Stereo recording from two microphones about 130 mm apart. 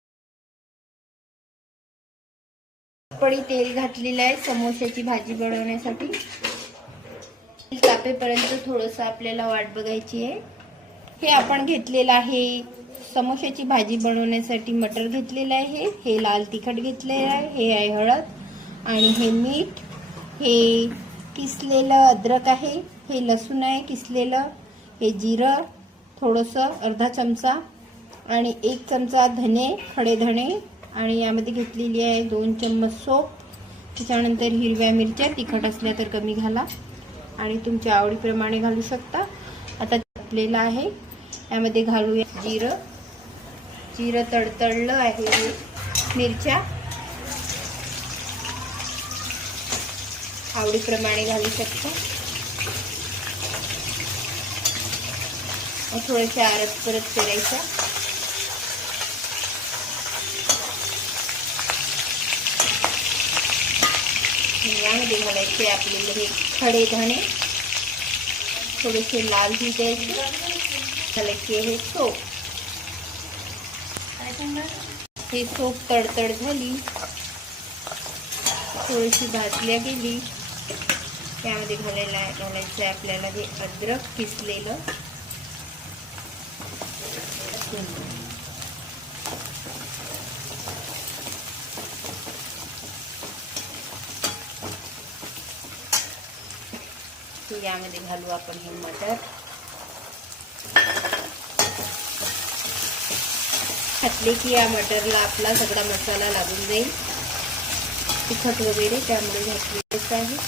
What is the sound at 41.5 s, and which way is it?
A woman's voice, 75° right (ahead or behind).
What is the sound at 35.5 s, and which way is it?
A woman's voice, 60° right (ahead or behind).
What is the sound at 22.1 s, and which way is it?
A woman's voice, 60° right (ahead or behind).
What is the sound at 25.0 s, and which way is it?
A woman's voice, 75° right (ahead or behind).